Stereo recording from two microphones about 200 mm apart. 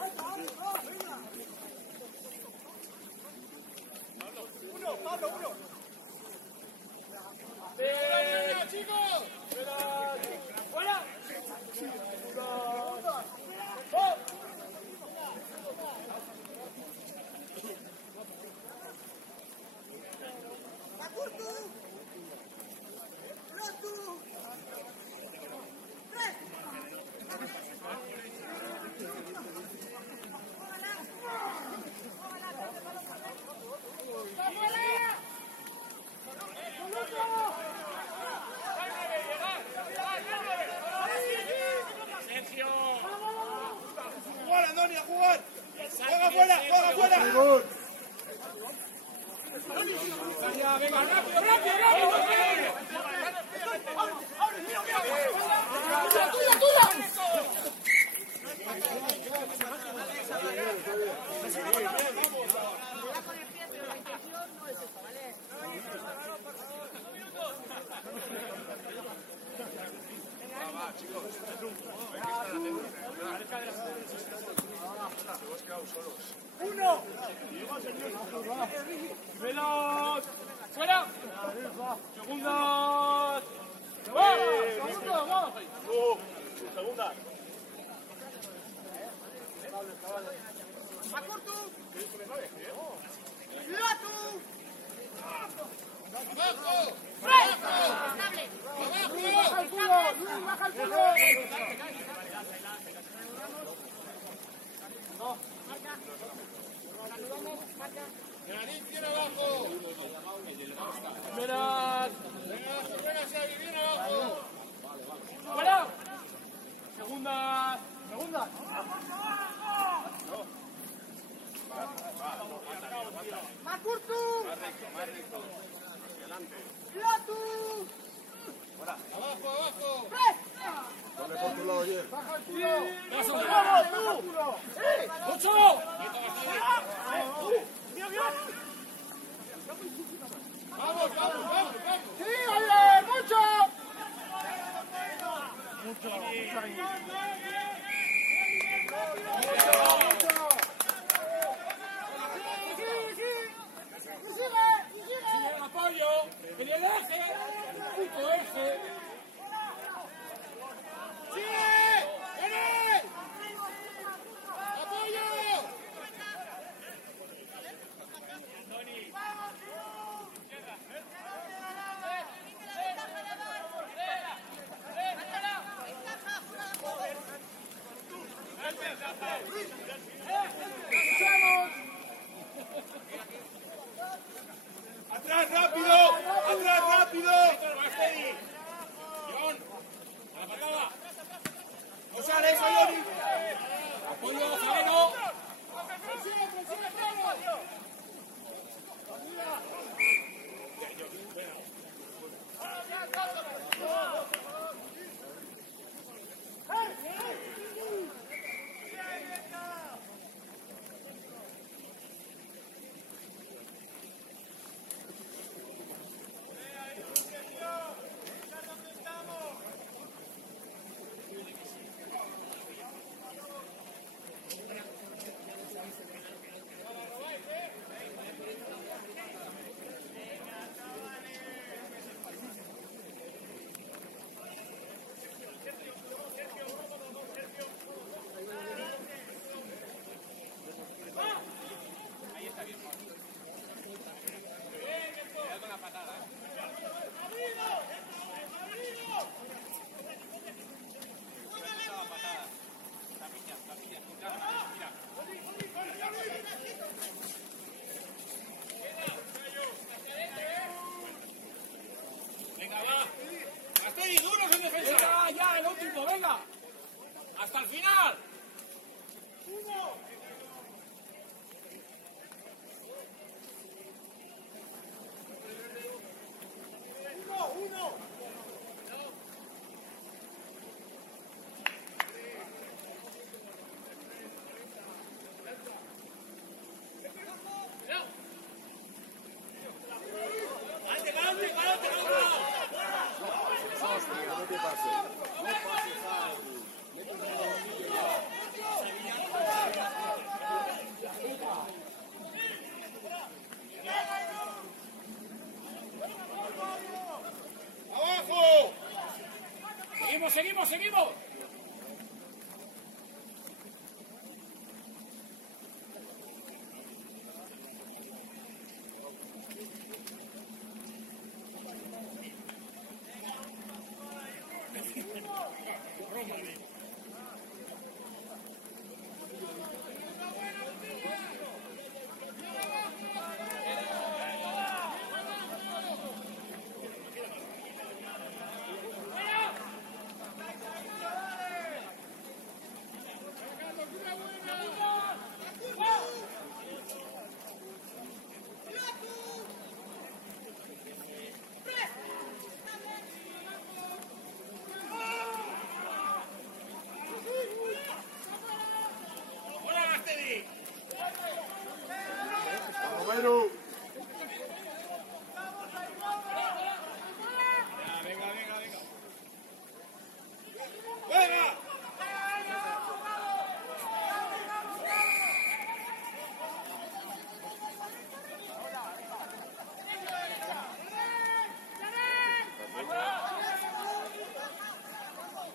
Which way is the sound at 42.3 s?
50° right (ahead or behind).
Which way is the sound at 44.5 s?
40° right (ahead or behind).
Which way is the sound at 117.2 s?
5° left (ahead or behind).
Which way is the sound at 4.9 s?
5° left (ahead or behind).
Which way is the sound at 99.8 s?
10° left (ahead or behind).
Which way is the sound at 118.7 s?
15° right (ahead or behind).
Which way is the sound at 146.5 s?
Centre (ahead or behind).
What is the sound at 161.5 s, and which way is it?
Run, 35° left (ahead or behind).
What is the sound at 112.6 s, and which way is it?
Speech, 40° left (ahead or behind).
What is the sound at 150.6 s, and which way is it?
Run, 30° right (ahead or behind).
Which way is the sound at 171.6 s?
Centre (ahead or behind).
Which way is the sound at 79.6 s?
5° left (ahead or behind).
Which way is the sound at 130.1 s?
5° left (ahead or behind).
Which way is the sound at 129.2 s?
40° left (ahead or behind).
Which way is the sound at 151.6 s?
Centre (ahead or behind).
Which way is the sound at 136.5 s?
Centre (ahead or behind).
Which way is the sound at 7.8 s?
15° left (ahead or behind).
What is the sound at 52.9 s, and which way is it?
Speech, centre (ahead or behind).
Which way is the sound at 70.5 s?
Centre (ahead or behind).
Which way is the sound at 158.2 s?
25° right (ahead or behind).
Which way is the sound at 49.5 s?
10° left (ahead or behind).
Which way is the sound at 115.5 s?
5° left (ahead or behind).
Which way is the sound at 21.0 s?
15° left (ahead or behind).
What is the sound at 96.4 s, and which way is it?
Speech, 45° left (ahead or behind).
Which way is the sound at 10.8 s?
15° left (ahead or behind).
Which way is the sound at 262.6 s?
35° right (ahead or behind).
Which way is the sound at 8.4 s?
40° left (ahead or behind).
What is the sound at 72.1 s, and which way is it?
Speech, centre (ahead or behind).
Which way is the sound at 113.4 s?
40° left (ahead or behind).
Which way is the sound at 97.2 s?
10° left (ahead or behind).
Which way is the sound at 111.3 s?
5° left (ahead or behind).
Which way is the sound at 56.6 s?
20° left (ahead or behind).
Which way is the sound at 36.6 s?
Centre (ahead or behind).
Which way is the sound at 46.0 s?
45° right (ahead or behind).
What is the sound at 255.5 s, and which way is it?
Run, 40° left (ahead or behind).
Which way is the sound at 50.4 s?
30° right (ahead or behind).